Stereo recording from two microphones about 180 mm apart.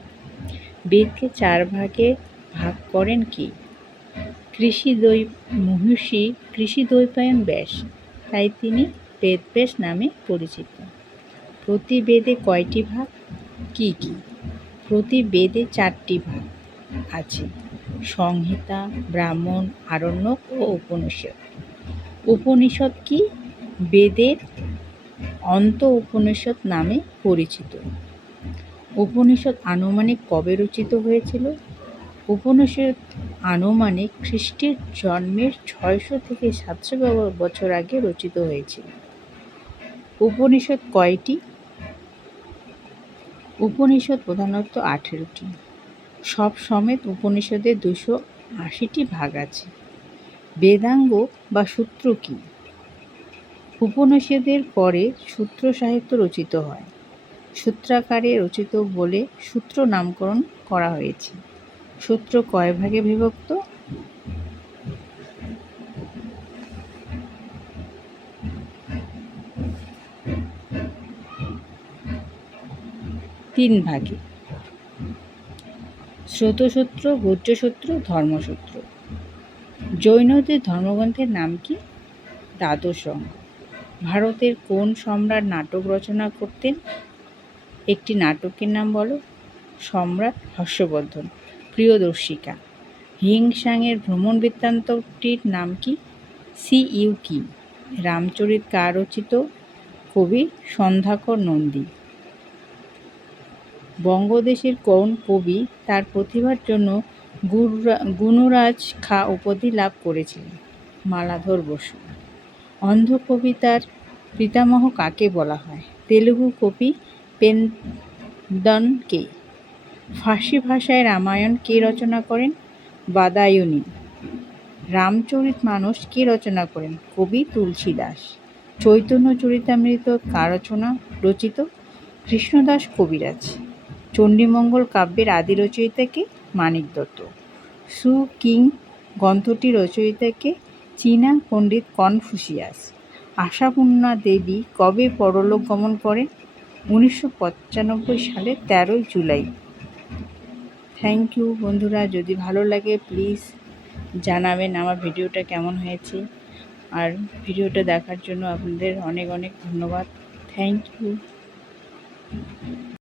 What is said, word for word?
বেদকে চার ভাগে ভাগ করেন কি? কৃষি দৈ মহর্ষি কৃষি দ্বৈপায়ন ব্যাস, তাই তিনি বেদব্যাস নামে পরিচিত। প্রতি বেদে কয়টি ভাগ? কি কি? প্রতি বেদে চারটি ভাগ আছে: সংহিতা, ব্রাহ্মণ, আরণ্যক ও উপনিষদ। উপনিষদ কি? বেদের অন্ত উপনিষদ নামে পরিচিত। উপনিষদ আনুমানিক কবে রচিত হয়েছিল? উপনিষদ আনুমানিক খ্রিস্টের জন্মের ছয়শো থেকে সাতশো বছর আগে রচিত হয়েছিল। উপনিষদ কয়টি? উপনিষদ প্রধানত আঠেরোটি। সব সমেত উপনিষদের দুশো আশিটি ভাগ আছে। বেদাঙ্গ বা সূত্র কি? উপনিষদের পরে সূত্র সাহিত্য রচিত হয়, সূত্রাকারে রচিত বলে সূত্র নামকরণ করা হয়েছে। সূত্র কয় ভাগে বিভক্ত? তিন ভাগে: শ্রৌতসূত্র, ভোজ্যসূত্র, ধর্মসূত্র। জৈনদের ধর্মগ্রন্থের নাম কি? দ্বাদশং। ভারতের কোন সম্রাট নাটক রচনা করতেন? একটি নাটকের নাম বলো। সম্রাট হর্ষবর্ধন। প্রিয়দর্শিকা। হিংসাংয়ের ভ্রমণ বৃত্তান্তটির নাম কি? সি ইউ কি। রামচরিত কার রচিত? কবি সন্ধ্যাকর নন্দী। বঙ্গদেশের কোন কবি তার প্রতিভার জন্য গুণরাজ খা উপাধি লাভ করেছিলেন? মালাধর বসু। অন্ধ কবিতার পিতামহ কাকে বলা হয়? তেলুগু কবি পেদ্দনকে। ফার্সি ভাষায় রামায়ণ কে রচনা করেন? বাদায়ুনি। রামচরিত মানস কে রচনা করেন? কবি তুলসীদাস। চৈতন্য চরিতামৃত কার রচনা রচিত? কৃষ্ণদাস কবিরাজ। চণ্ডীমঙ্গল কাব্যের আদি রচয়িতা কে? মানিক দত্ত। সু কিং গ্রন্থটি রচয়িতা কে? চীনা পণ্ডিত কনফুসিয়াস। আশাপূর্ণা দেবী কবে পরলোক গমন করেন? উনিশশো পঁচানব্বই সালে তেরোই জুলাই। থ্যাংক ইউ বন্ধুরা। যদি ভালো লাগে প্লিজ জানাবেন আমার ভিডিওটা কেমন হয়েছে, আর ভিডিওটা দেখার জন্য আপনাদের অনেক অনেক ধন্যবাদ। Thank you.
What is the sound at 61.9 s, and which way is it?
Speech, 5° right (ahead or behind).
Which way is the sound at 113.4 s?
5° right (ahead or behind).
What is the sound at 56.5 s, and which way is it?
Speech, 15° left (ahead or behind).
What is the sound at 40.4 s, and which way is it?
Speech, 5° right (ahead or behind).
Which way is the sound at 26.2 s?
5° right (ahead or behind).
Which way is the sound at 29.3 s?
5° right (ahead or behind).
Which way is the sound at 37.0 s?
20° left (ahead or behind).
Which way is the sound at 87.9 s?
5° right (ahead or behind).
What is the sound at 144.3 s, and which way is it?
Speech, 10° right (ahead or behind).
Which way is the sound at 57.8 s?
5° right (ahead or behind).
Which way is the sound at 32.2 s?
5° left (ahead or behind).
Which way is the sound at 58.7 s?
20° left (ahead or behind).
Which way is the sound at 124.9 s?
5° right (ahead or behind).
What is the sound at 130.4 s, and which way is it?
A woman's voice, 5° right (ahead or behind).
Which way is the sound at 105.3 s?
5° right (ahead or behind).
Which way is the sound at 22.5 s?
5° right (ahead or behind).